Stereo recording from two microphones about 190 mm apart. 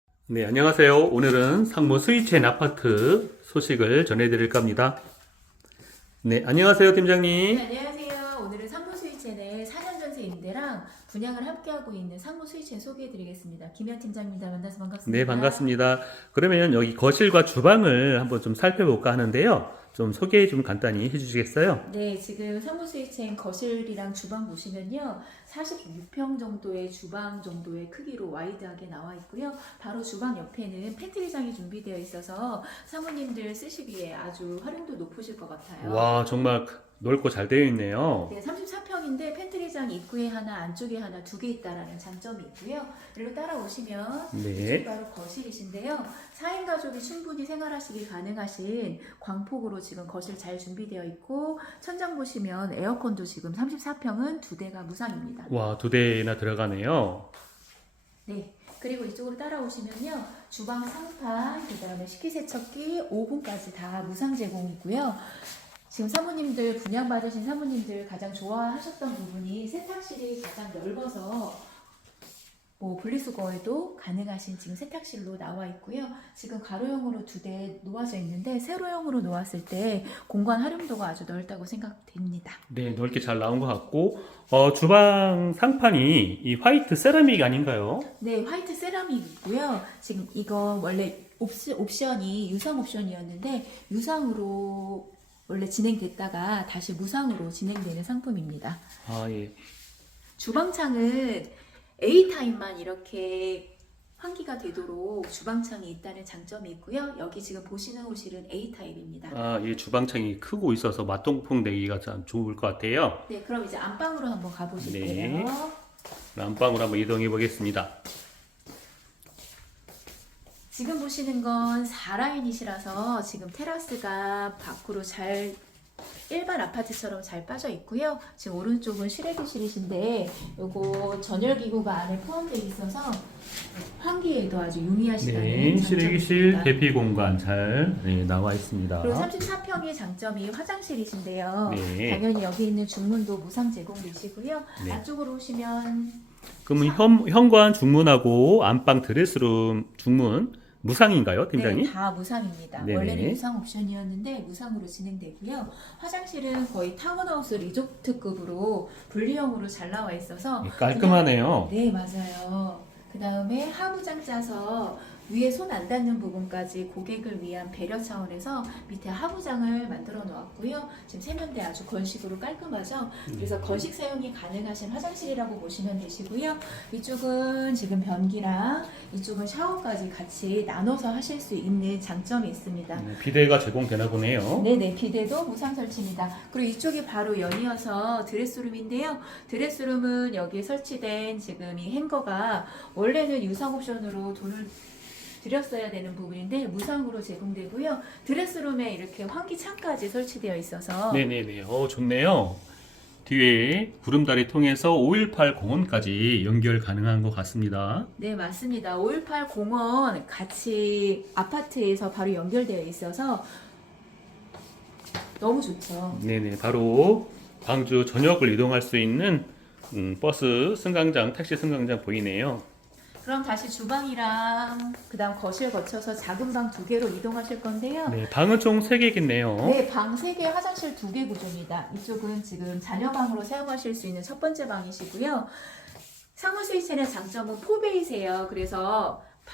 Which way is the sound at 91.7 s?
30° right (ahead or behind).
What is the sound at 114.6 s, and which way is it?
Speech, 10° right (ahead or behind).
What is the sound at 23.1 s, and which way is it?
Speech, 25° right (ahead or behind).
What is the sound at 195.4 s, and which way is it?
Speech, 5° right (ahead or behind).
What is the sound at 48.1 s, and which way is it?
A woman's voice, 15° right (ahead or behind).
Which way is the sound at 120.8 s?
10° right (ahead or behind).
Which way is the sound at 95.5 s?
20° right (ahead or behind).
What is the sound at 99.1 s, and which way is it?
Speech, centre (ahead or behind).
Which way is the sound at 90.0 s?
10° right (ahead or behind).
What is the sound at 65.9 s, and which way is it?
A woman's voice, 15° right (ahead or behind).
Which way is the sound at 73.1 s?
10° right (ahead or behind).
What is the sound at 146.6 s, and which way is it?
Speech, 5° right (ahead or behind).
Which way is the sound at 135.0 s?
15° right (ahead or behind).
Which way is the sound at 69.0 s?
15° right (ahead or behind).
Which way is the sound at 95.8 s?
25° right (ahead or behind).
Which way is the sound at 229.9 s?
20° right (ahead or behind).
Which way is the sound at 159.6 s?
15° right (ahead or behind).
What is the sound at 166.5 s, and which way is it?
Speech, 5° right (ahead or behind).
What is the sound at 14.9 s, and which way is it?
Speech, 10° right (ahead or behind).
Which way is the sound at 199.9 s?
Centre (ahead or behind).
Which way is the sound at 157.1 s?
30° right (ahead or behind).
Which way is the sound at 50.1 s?
10° right (ahead or behind).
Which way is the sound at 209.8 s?
5° right (ahead or behind).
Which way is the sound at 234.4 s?
15° right (ahead or behind).